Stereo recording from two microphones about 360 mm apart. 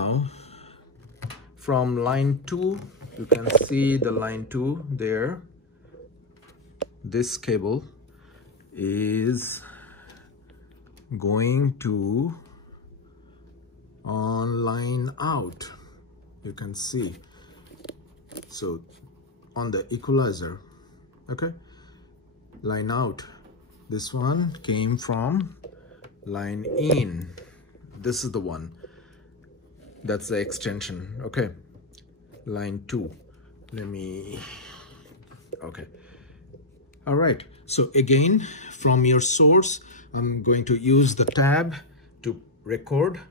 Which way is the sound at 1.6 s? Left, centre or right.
Centre.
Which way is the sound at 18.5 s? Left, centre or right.
Centre.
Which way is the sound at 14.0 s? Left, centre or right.
Centre.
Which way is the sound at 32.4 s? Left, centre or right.
Centre.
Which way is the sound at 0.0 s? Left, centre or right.
Centre.